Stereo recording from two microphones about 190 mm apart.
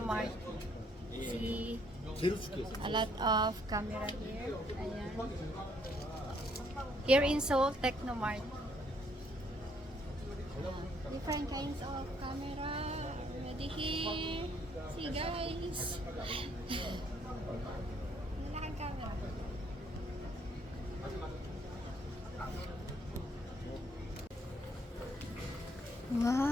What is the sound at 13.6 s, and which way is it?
Vehicle, 30° right (ahead or behind).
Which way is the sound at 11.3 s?
20° right (ahead or behind).